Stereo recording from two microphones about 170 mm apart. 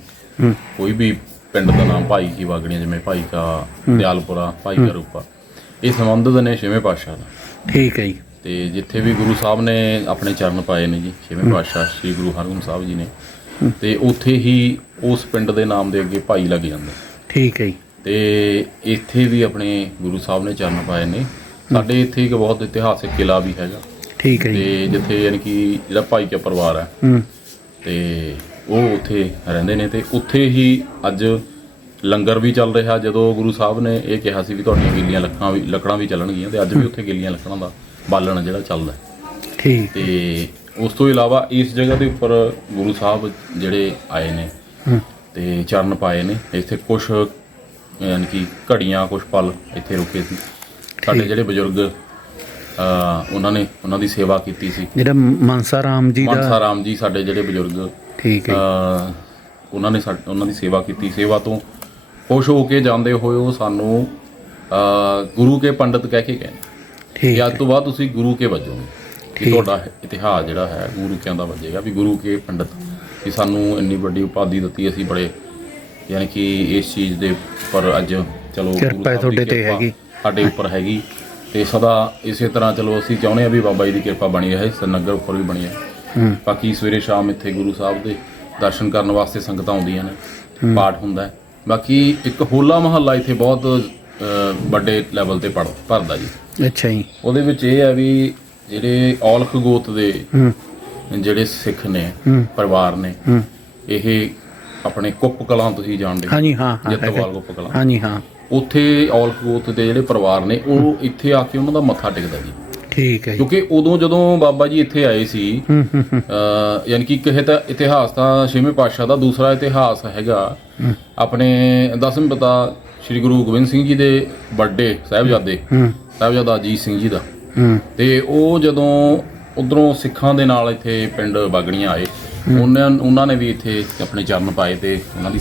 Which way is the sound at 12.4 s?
Centre (ahead or behind).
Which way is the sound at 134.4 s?
5° left (ahead or behind).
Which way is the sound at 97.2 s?
Centre (ahead or behind).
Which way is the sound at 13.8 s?
Centre (ahead or behind).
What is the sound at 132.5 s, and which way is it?
Speech, 20° right (ahead or behind).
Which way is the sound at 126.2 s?
Centre (ahead or behind).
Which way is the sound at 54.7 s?
15° right (ahead or behind).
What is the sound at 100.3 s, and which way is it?
Speech, 15° right (ahead or behind).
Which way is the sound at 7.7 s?
15° right (ahead or behind).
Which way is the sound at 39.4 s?
15° right (ahead or behind).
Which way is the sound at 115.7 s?
15° right (ahead or behind).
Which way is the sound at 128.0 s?
Centre (ahead or behind).